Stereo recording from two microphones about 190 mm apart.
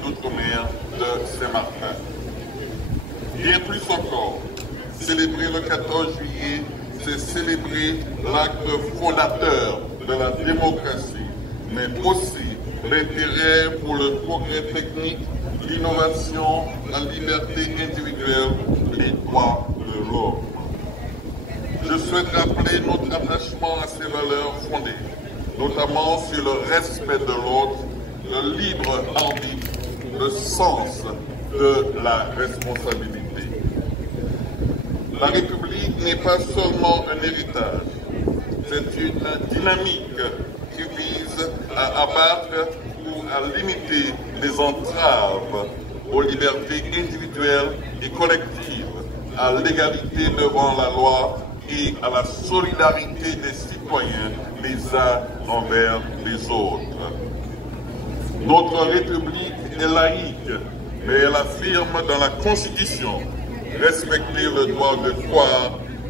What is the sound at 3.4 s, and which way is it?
A man's voice, 20° left (ahead or behind).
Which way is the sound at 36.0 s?
20° left (ahead or behind).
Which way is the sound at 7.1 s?
20° left (ahead or behind).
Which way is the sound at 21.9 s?
20° left (ahead or behind).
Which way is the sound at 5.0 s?
20° left (ahead or behind).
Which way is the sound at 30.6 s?
20° left (ahead or behind).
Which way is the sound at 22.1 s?
20° left (ahead or behind).